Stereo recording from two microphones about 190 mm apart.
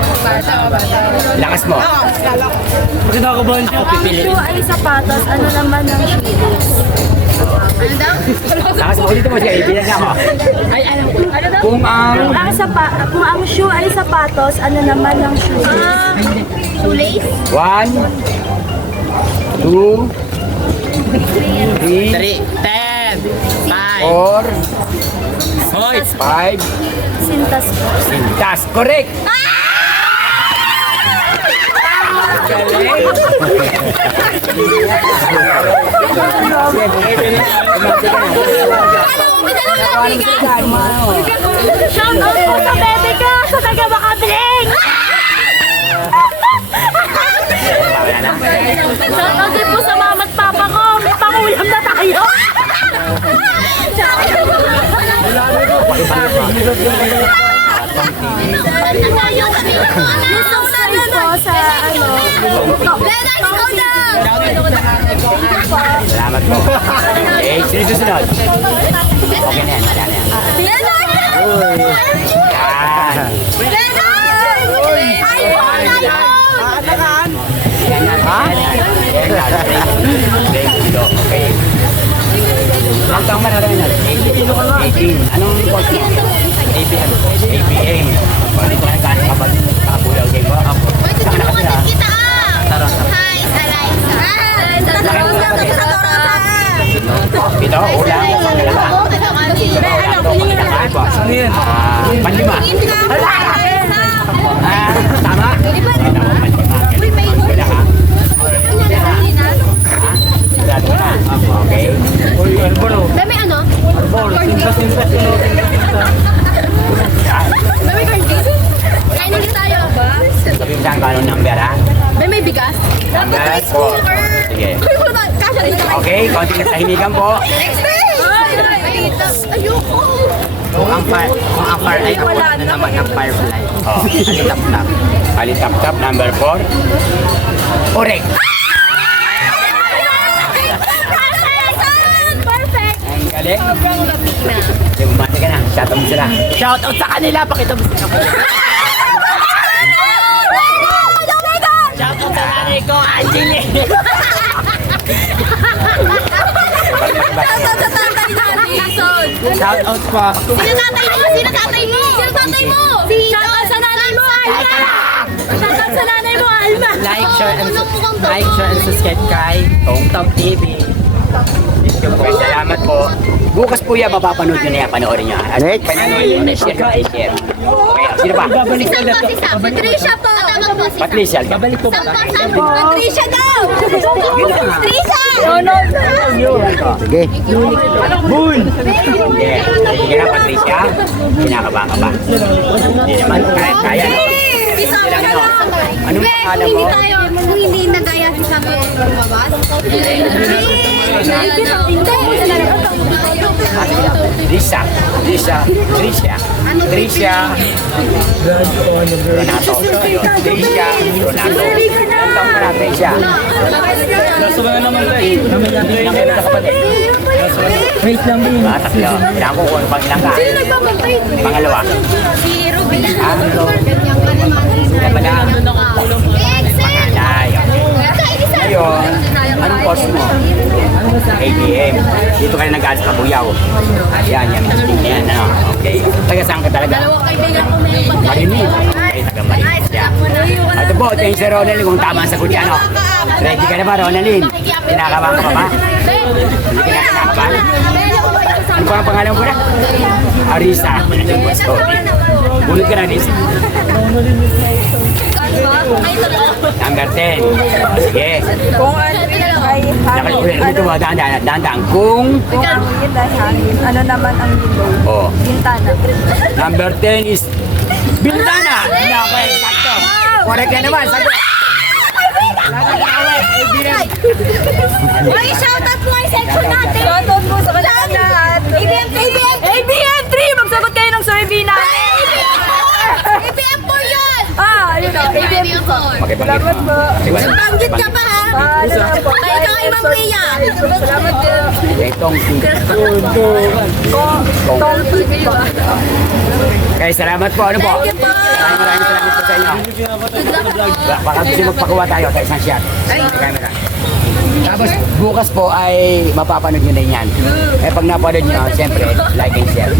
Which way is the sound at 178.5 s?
50° right (ahead or behind).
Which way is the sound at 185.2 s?
25° right (ahead or behind).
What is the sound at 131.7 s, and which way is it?
Speech, centre (ahead or behind).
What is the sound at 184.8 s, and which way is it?
A man's voice, 10° right (ahead or behind).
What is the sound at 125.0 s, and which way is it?
Chatter, 70° right (ahead or behind).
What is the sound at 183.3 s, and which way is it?
Chatter, 30° right (ahead or behind).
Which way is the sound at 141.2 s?
65° right (ahead or behind).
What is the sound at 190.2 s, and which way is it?
Speech, 45° right (ahead or behind).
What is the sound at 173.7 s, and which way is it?
Speech, centre (ahead or behind).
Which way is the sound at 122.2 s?
70° right (ahead or behind).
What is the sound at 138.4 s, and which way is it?
Screaming, 65° right (ahead or behind).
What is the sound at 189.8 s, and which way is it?
Speech, 30° right (ahead or behind).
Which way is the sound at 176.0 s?
70° right (ahead or behind).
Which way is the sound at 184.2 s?
30° right (ahead or behind).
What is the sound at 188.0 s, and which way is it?
A man's voice, 10° right (ahead or behind).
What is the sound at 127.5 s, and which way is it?
Hubbub, 60° right (ahead or behind).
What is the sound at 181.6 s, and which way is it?
Speech, 55° right (ahead or behind).